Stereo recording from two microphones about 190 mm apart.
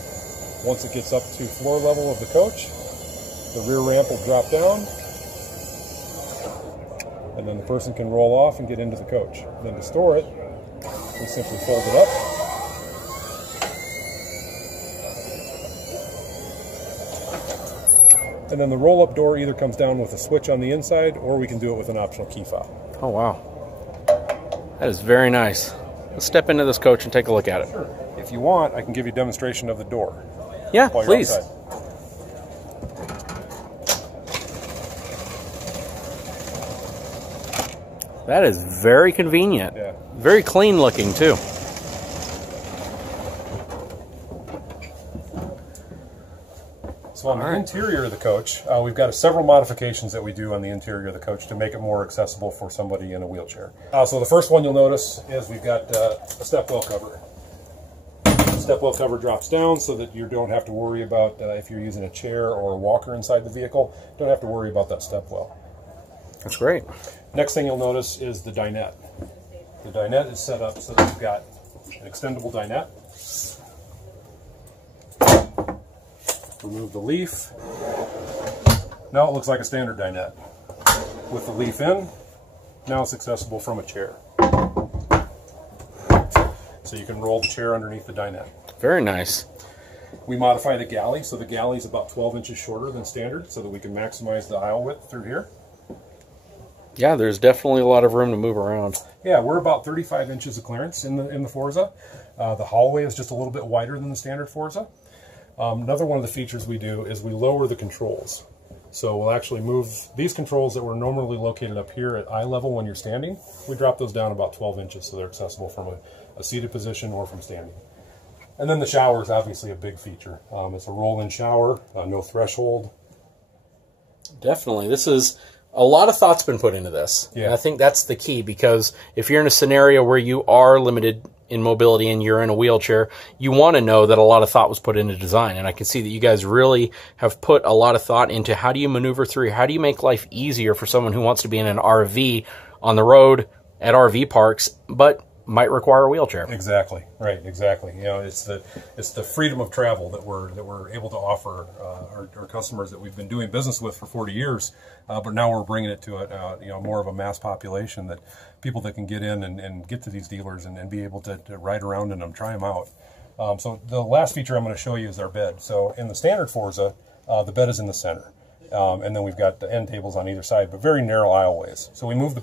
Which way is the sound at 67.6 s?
20° left (ahead or behind).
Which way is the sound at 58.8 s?
30° right (ahead or behind).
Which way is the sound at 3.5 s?
30° right (ahead or behind).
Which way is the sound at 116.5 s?
35° left (ahead or behind).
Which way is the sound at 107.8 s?
45° left (ahead or behind).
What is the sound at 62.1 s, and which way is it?
Speech, 35° right (ahead or behind).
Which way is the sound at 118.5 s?
20° left (ahead or behind).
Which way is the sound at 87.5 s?
15° left (ahead or behind).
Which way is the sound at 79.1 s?
10° left (ahead or behind).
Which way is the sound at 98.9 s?
5° left (ahead or behind).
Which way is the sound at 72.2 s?
5° left (ahead or behind).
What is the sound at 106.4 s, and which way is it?
Speech, 40° left (ahead or behind).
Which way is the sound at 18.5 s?
50° right (ahead or behind).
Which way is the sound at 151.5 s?
10° left (ahead or behind).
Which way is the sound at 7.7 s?
40° right (ahead or behind).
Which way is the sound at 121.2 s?
55° left (ahead or behind).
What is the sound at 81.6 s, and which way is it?
Speech, 15° left (ahead or behind).